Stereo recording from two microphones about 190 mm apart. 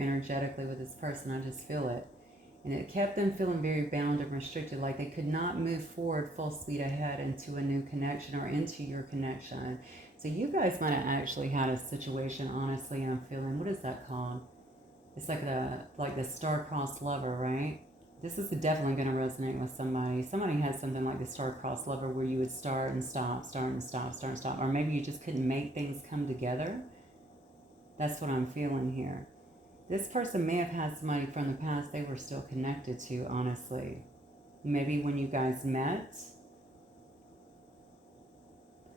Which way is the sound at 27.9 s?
40° right (ahead or behind).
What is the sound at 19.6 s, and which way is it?
Speech, 40° right (ahead or behind).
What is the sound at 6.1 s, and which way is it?
Speech, 45° right (ahead or behind).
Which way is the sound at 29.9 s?
40° right (ahead or behind).